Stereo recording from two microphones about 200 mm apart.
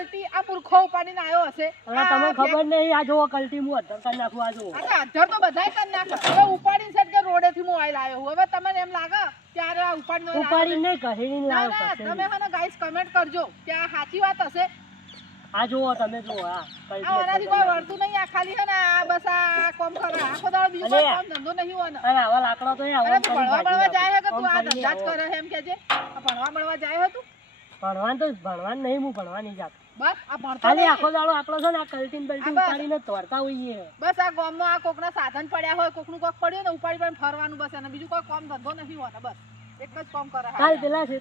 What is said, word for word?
કલટી આ પુરખો ઉપાડીને આવ્યો હશે. હવે તમને ખબર નહીં આ જો કલટી હું અધર કરી નાખું આ જો. અરે અધર તો બધાય કરી નાખો. હવે ઉપાડીને છે કે રોડેથી હું આઈ લાવ્યો. હવે તમને એમ લાગે કે આ ઉપાડીને ઉપાડીને નહીં કહેણી ના ના તમે હને ગાઈસ કમેન્ટ કરજો કે આ સાચી વાત હશે. આ જો તમે જો આ કલટી આનાથી કોઈ વર્તું નહીં. આ ખાલી છે ને આ બસ આ કોમ કરે આખો દાડો બીજો કોઈ કામ ધંધો નહીં હોવાનો. અરે આવા લાકડા તો આવા ભણવા ભણવા જાય કે તું આ ધંધા જ કરે એમ કેજે. આ ભણવા ભણવા જાય હતું ભણવાન તો ભણવાન નહીં હું ભણવા નહીં જાતો. બસ આ ભણતો ખાલી આખો દાડો આપણો છે ને આ કલટીન બલટીન ઉપાડીને તોડતા હોઈએ. બસ આ ગામમાં આ કોકના સાધન પડ્યા હોય કોકનું કોક પડ્યો ને ઉપાડી પણ ફરવાનું બસ અને બીજું કોઈ કામ ધંધો નથી હોવાનો. બસ એક જ કામ કરે. કાલ પેલા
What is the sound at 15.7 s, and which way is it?
Speech, 15° right (ahead or behind).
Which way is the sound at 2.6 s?
15° left (ahead or behind).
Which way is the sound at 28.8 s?
15° left (ahead or behind).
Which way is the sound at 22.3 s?
10° left (ahead or behind).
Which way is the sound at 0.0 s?
10° right (ahead or behind).